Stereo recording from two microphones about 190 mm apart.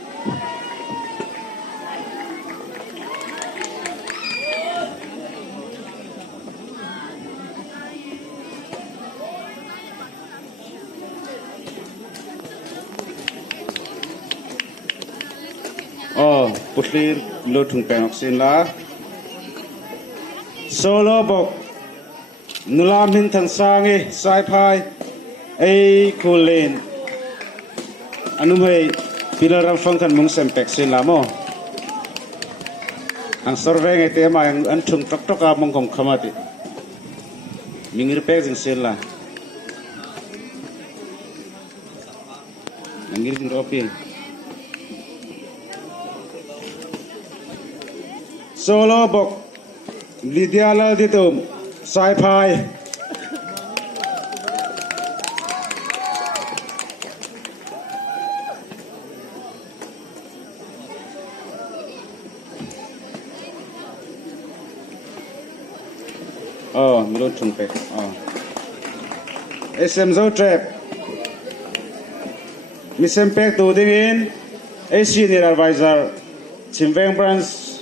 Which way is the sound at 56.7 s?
35° left (ahead or behind).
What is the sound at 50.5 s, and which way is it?
A man's voice, 40° left (ahead or behind).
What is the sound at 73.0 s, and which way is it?
A man's voice, 35° left (ahead or behind).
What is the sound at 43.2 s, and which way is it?
A man's voice, 35° left (ahead or behind).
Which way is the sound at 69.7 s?
35° left (ahead or behind).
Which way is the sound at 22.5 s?
35° left (ahead or behind).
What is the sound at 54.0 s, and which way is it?
Run, 45° left (ahead or behind).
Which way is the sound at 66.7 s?
35° left (ahead or behind).